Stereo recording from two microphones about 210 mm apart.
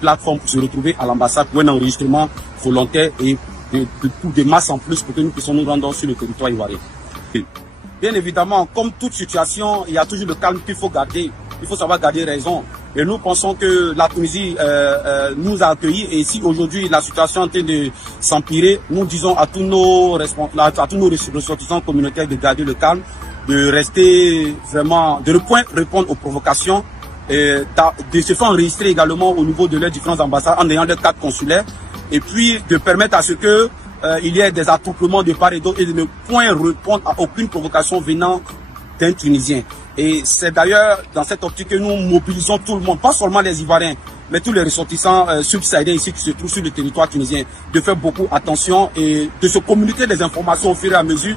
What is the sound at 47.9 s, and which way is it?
Speech, centre (ahead or behind).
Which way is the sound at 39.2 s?
30° right (ahead or behind).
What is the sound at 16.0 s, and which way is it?
A man's voice, 30° right (ahead or behind).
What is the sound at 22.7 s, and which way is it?
A man's voice, 10° right (ahead or behind).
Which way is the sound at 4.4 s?
Centre (ahead or behind).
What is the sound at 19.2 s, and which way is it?
A man's voice, 5° right (ahead or behind).